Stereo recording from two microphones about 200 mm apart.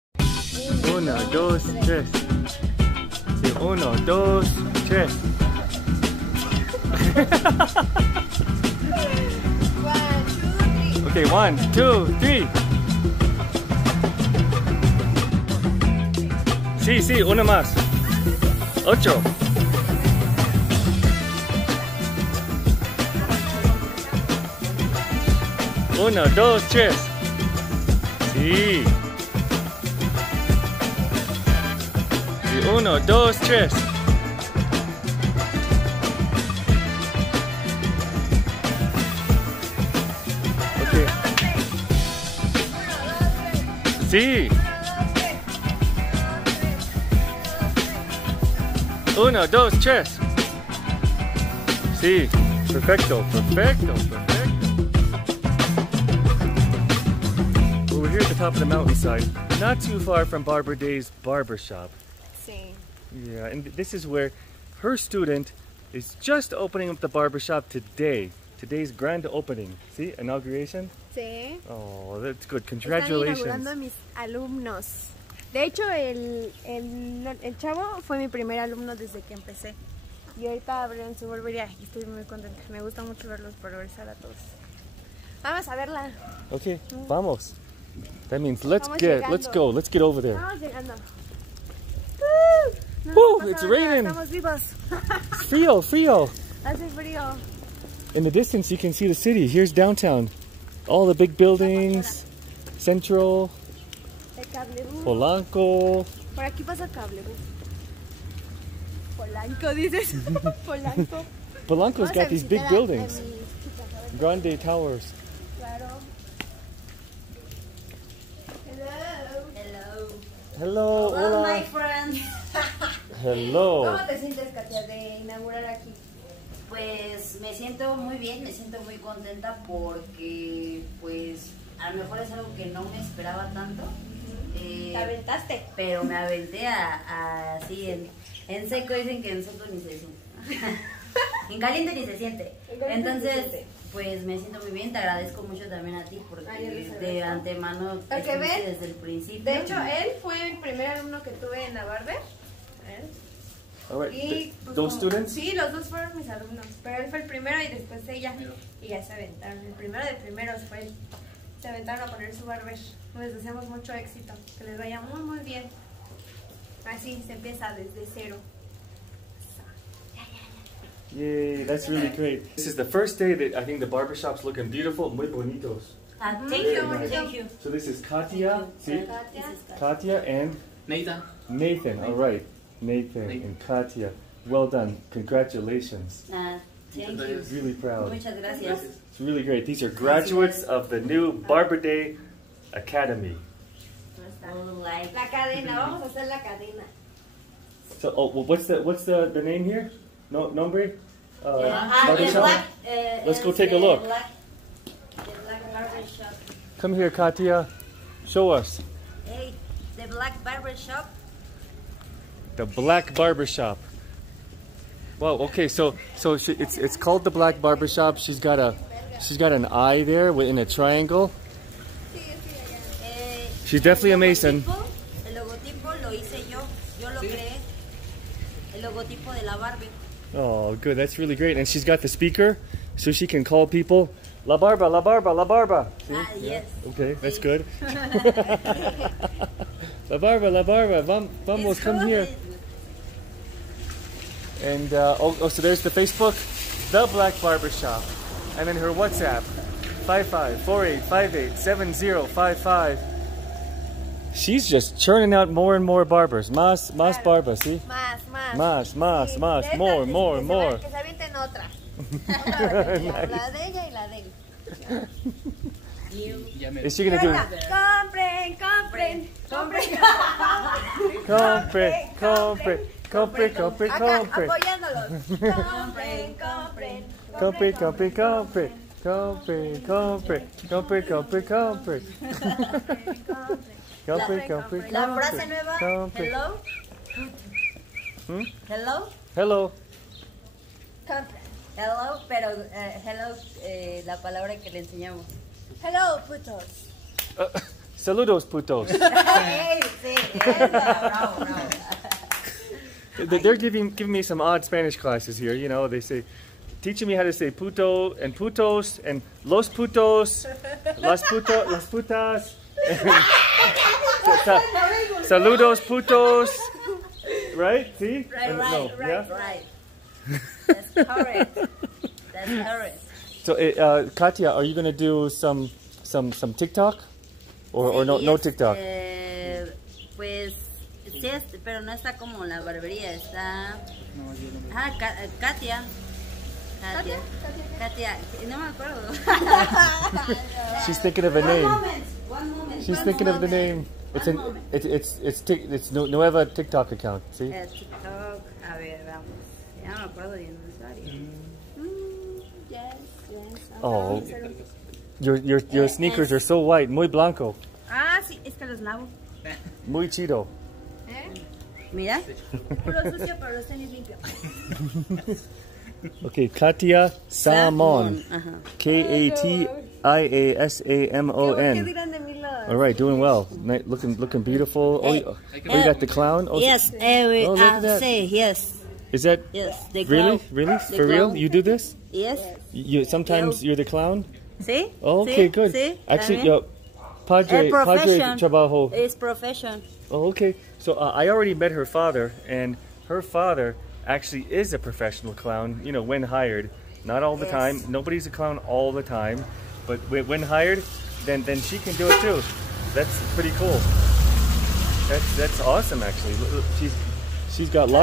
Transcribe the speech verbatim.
Uno, dos, tres. Sí, uno, dos, tres. Okay, one, two, three. Sí, sí, una más. Ocho. Uno, dos, tres. Sí. Sí, uno, dos, tres. Okay. Sí. Uno, dos, tres. Sí. Perfecto, perfecto, perfecto. We're here at the top of the mountainside, not too far from Barbara Day's barbershop. Sí. Yeah, and this is where her student is just opening up the barbershop today. Today's grand opening. See, inauguration? Sí. Oh, that's good. Congratulations. Están inaugurando a mis alumnos. De hecho, el, el, el chavo fue mi primer alumno desde que empecé. Y ahorita abrieron su barbería y estoy muy contenta. Me gusta mucho verlos progresar a todos. Vamos a verla. Okay, mm. Vamos. That means let's Vamos get, llegando. let's go, let's get over there. Vamos llegando. No Woo, it's raining. Estamos vivos. Frío, frío. Hace frío. In the distance, you can see the city. Here's downtown. All the big buildings. Central. El Cablebús. Polanco. Por aquí pasa Cablebús. Polanco, dices. Polanco. Polanco's got these big buildings. Grande Towers. Claro. Hello, hola. Hello, my friends. Hello. ¿Cómo te sientes, Katia, de inaugurar aquí? Pues me siento muy bien, me siento muy contenta porque, pues, a lo mejor es algo que no me esperaba tanto. Eh, ¿Te aventaste? Pero me aventé a, así en, en seco, dicen que en seco ni se siente. En caliente ni se siente. Entonces, pues me siento muy bien, te agradezco mucho también a ti porque Ay, de antemano te estuviste desde el principio. De hecho, él fue el primer alumno que tuve en la barber. Right. Y, pues, ¿Dos students? Sí, los dos fueron mis alumnos, pero él fue el primero y después ella, y ya se aventaron. El primero de primeros fue él. Se aventaron a poner su barber. Les deseamos mucho éxito, que les vaya muy muy bien. Así se empieza desde cero. Yay, that's really great. This is the first day that I think the barbershop's looking beautiful, muy bonitos. Uh, thank you, nice. thank you. So this is Katia, see? Katia. Katia and Nathan. Nathan, all right. Nathan, Nathan and Katia. Well done. Congratulations. Uh, thank you. Really proud. Muchas gracias. It's really great. These are graduates of the new Barbara Day Academy. La cadena, vamos a hacer la cadena. So, oh, well, what's the what's the the name here? No nombre. Uh, yeah. uh, Let's go take a look. Black barber shop. Come here, Katia. Show us. Hey, the black barber shop. The black barber shop. Well, okay, so so she, it's it's called the black barber shop. She's got a she's got an eye there in a triangle. She's definitely a Mason. El logotipo lo hice yo. Yo lo creé. El logotipo de la Barbie. Oh, good. That's really great. And she's got the speaker, so she can call people. La Barba, La Barba, La Barba. See? Ah, yes. Yeah. Okay, that's good. La Barba, La Barba, vamos, come here. And, uh, oh, oh, so there's the Facebook, The Black Barber Shop. And then her WhatsApp, five five four eight five eight seven zero five five. She's just churning out more and more barbers. Más, más barba, ¿sí? Más, más. Más, más, sí. Más, Deja, more, more, more. Que se avienten otra. Otra nice. La de ella y la de él. Is she gonna do it? Compren, compren, compren, compren, compren, compren, compren, compren. Apoyándolos. Compren, compren, compren, compren, compren, compren, compren, compren, compren, compren. Compren, compren, la frase nueva. Hello. Hmm? Hello. Hello. Compren. Hello, pero uh, hello, eh, la palabra que le enseñamos. Hello, putos. Uh, saludos, putos. Hey, sí, eso, bravo, bravo. They're giving giving me some odd Spanish classes here. You know, they say, teaching me how to say puto and putos and los putos, las puto, las putas. Saludos, putos. Right? See? Right, right, no, right, yeah? right. That's correct. That's correct. So, uh, Katia, are you gonna do some some some TikTok, or or no yes, no TikTok? Eh, pues sí, pero no está como la barbería. Está. Ah, Katia. Katia. Katia. No me acuerdo. She's thinking of a name. One moment. One moment. She's One thinking moment. of the name. It's an moment. it's it's it's it's, it's Nueva TikTok account. See? Uh, TikTok. A ver, vamos. Ya no me acuerdo de usuario. Mm, yes, yes. Oh, your your your eh, sneakers es... are so white, muy blanco. Ah, sí, es que los lavo. Muy chido. ¿Eh? Mira. Puro sucio, pero los tenis limpios. Okay, Katia Samon. K A T I A S A M O N. All right, doing well. Looking looking beautiful. Oh, you, oh, you got the clown? Oh, yes, eh, oh, uh, say yes. Is that yes, the really, really, the for clown. real? You do this? Yes. You sometimes you're the clown. See? Oh, okay, ¿Sí? good. ¿Sí? Actually, yo, Padre, Padre Trabajo. It's profession. Oh, okay. So uh, I already met her father, and her father actually is a professional clown. You know, when hired, not all the yes. time. Nobody's a clown all the time, but when hired, then then she can do it too. That's pretty cool. That's that's awesome, actually. She's she's got lots.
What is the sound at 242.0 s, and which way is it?
Speech, 25° right (ahead or behind).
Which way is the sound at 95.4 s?
25° right (ahead or behind).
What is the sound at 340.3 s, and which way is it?
Speech, 15° right (ahead or behind).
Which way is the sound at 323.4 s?
10° right (ahead or behind).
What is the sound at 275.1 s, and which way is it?
Speech, 15° right (ahead or behind).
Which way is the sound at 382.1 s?
20° right (ahead or behind).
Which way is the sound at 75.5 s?
10° left (ahead or behind).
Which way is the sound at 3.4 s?
Centre (ahead or behind).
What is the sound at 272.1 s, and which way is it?
Speech, 10° right (ahead or behind).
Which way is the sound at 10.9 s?
5° right (ahead or behind).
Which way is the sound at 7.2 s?
5° right (ahead or behind).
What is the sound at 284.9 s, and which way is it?
A woman's voice, 15° left (ahead or behind).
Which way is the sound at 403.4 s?
10° right (ahead or behind).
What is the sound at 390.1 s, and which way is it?
Speech, 45° right (ahead or behind).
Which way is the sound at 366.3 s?
40° right (ahead or behind).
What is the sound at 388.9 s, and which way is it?
Speech, 10° right (ahead or behind).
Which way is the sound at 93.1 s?
30° right (ahead or behind).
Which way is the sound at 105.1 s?
35° right (ahead or behind).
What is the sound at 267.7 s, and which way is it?
Child singing, 10° left (ahead or behind).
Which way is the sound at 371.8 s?
15° left (ahead or behind).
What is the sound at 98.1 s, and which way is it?
Speech, 30° right (ahead or behind).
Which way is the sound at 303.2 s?
30° left (ahead or behind).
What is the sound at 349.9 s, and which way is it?
Music, 5° right (ahead or behind).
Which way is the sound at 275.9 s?
5° left (ahead or behind).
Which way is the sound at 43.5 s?
Centre (ahead or behind).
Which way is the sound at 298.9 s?
20° left (ahead or behind).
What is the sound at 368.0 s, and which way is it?
Speech, 40° right (ahead or behind).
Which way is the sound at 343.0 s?
25° right (ahead or behind).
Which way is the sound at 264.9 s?
15° right (ahead or behind).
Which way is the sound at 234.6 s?
15° right (ahead or behind).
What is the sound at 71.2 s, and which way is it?
Speech, 25° right (ahead or behind).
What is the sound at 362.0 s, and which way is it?
Speech, 15° right (ahead or behind).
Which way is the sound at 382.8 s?
40° right (ahead or behind).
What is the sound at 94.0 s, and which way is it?
Speech, 10° right (ahead or behind).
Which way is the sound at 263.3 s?
20° left (ahead or behind).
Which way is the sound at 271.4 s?
5° right (ahead or behind).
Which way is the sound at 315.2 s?
5° left (ahead or behind).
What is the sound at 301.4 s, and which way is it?
Finger snapping, 15° left (ahead or behind).